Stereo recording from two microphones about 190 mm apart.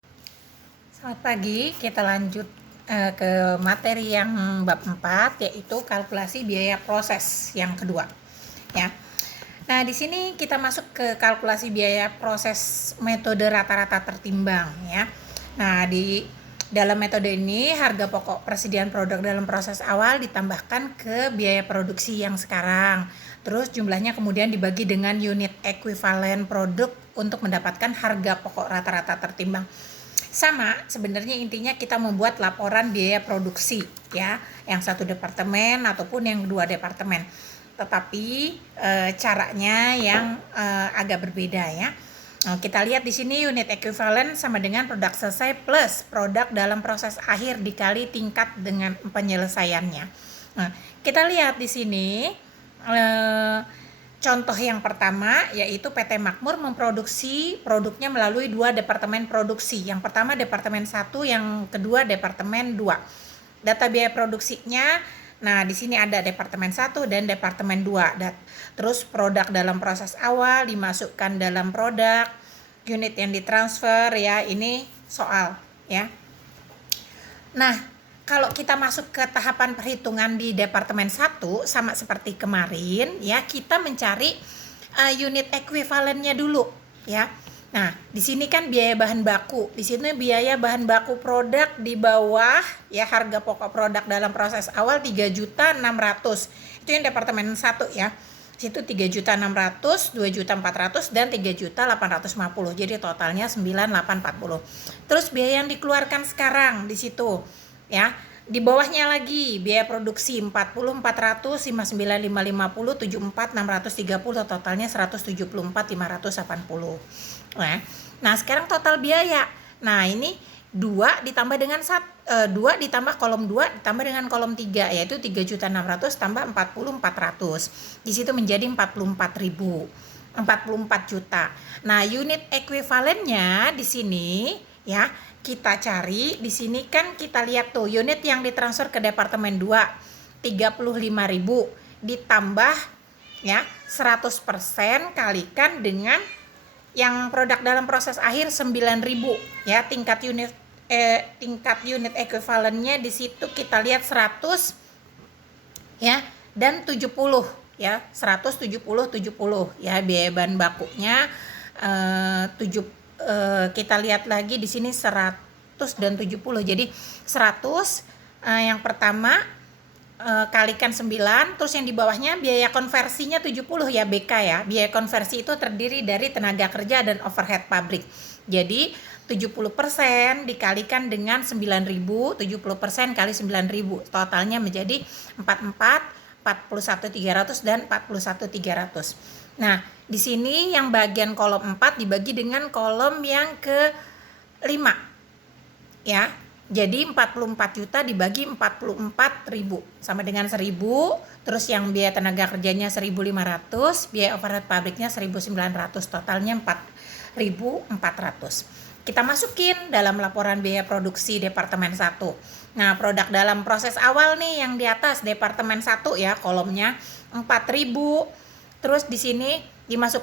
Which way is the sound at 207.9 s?
15° left (ahead or behind).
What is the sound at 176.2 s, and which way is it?
A woman's voice, 15° left (ahead or behind).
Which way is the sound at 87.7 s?
15° left (ahead or behind).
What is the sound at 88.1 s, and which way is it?
A woman's voice, 15° left (ahead or behind).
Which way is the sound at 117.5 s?
15° left (ahead or behind).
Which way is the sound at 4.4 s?
25° left (ahead or behind).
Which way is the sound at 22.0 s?
15° left (ahead or behind).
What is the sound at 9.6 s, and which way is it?
A woman's voice, 15° left (ahead or behind).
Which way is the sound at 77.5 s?
15° left (ahead or behind).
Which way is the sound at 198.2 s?
15° left (ahead or behind).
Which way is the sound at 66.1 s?
15° left (ahead or behind).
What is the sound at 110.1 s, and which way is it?
A woman's voice, 15° left (ahead or behind).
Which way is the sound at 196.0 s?
15° left (ahead or behind).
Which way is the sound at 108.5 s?
15° left (ahead or behind).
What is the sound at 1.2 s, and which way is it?
A woman's voice, 20° left (ahead or behind).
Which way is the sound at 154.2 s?
15° left (ahead or behind).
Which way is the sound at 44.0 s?
15° left (ahead or behind).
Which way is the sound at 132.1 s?
15° left (ahead or behind).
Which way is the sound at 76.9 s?
15° left (ahead or behind).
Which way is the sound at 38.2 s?
15° left (ahead or behind).